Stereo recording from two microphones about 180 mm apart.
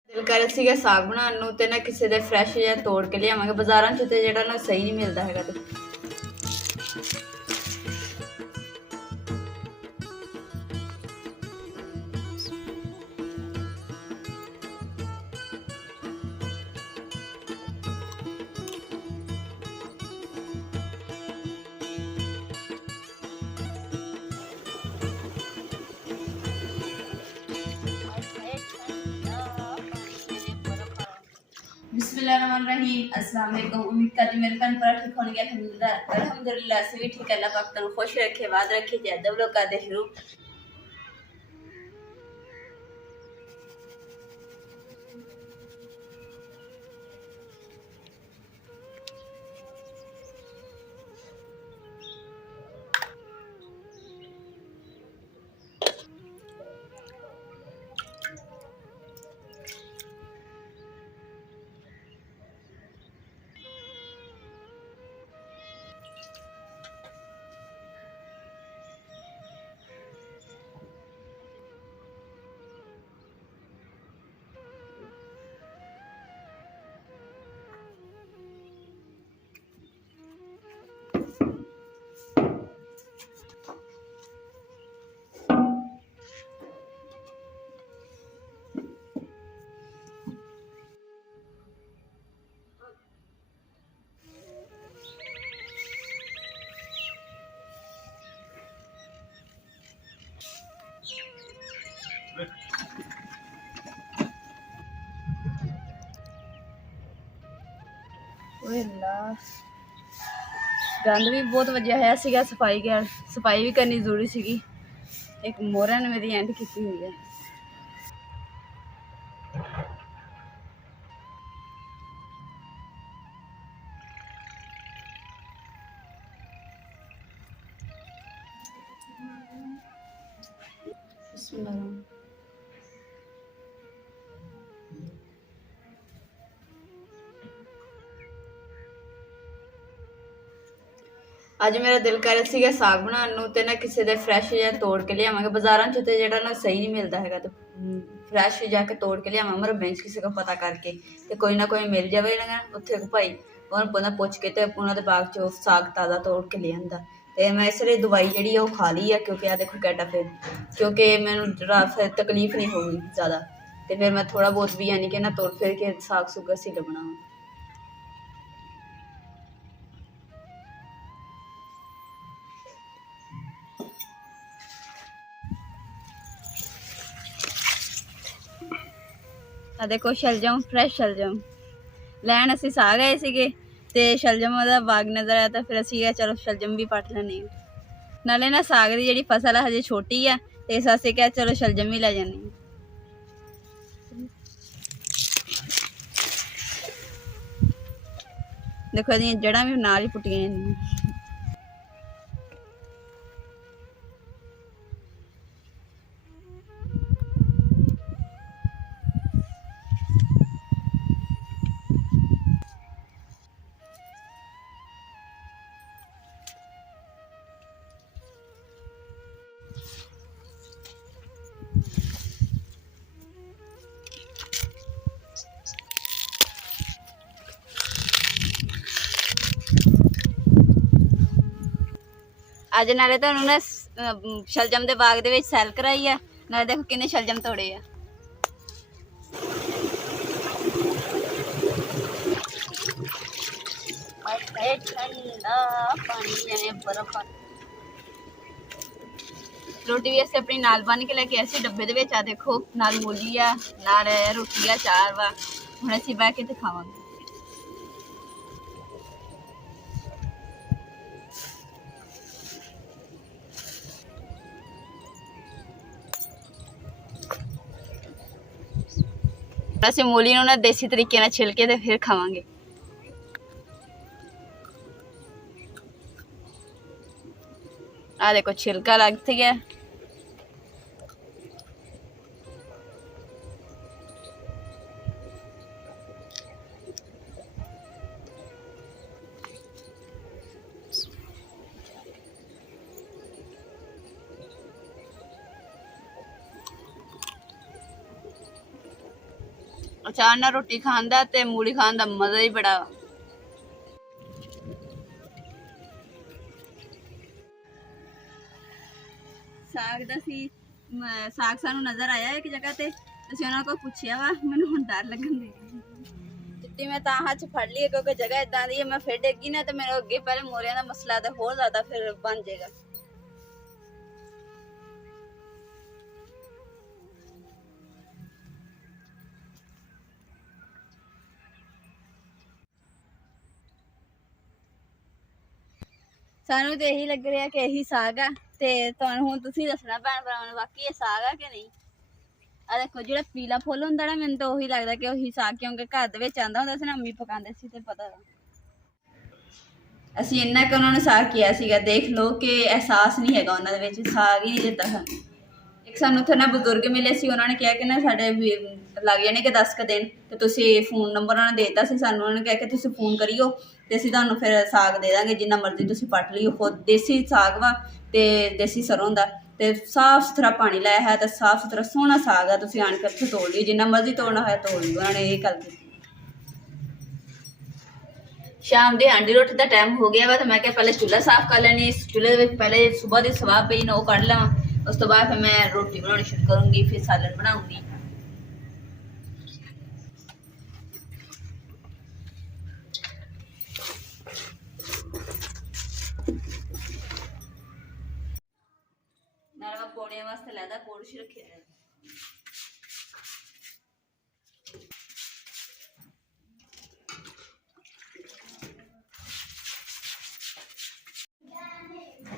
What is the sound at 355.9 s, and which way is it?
A woman's voice, centre (ahead or behind).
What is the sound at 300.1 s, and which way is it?
A woman's voice, centre (ahead or behind).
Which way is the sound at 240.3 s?
10° right (ahead or behind).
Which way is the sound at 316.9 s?
Centre (ahead or behind).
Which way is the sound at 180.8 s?
10° right (ahead or behind).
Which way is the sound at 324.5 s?
Centre (ahead or behind).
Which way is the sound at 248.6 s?
Centre (ahead or behind).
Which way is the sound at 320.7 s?
5° right (ahead or behind).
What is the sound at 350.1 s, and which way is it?
A woman's voice, 5° right (ahead or behind).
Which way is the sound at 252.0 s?
Centre (ahead or behind).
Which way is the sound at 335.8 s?
Centre (ahead or behind).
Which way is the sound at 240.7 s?
10° right (ahead or behind).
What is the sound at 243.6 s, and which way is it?
Speech, 5° right (ahead or behind).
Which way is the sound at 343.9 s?
5° left (ahead or behind).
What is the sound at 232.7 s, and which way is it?
Speech, 5° right (ahead or behind).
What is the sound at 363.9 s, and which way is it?
A woman's voice, centre (ahead or behind).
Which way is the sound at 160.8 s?
10° right (ahead or behind).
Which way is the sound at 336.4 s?
Centre (ahead or behind).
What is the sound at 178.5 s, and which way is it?
Music, centre (ahead or behind).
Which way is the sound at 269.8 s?
5° right (ahead or behind).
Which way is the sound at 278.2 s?
Centre (ahead or behind).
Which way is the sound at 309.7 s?
10° right (ahead or behind).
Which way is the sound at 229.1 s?
Centre (ahead or behind).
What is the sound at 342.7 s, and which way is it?
Speech, centre (ahead or behind).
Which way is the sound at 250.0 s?
5° right (ahead or behind).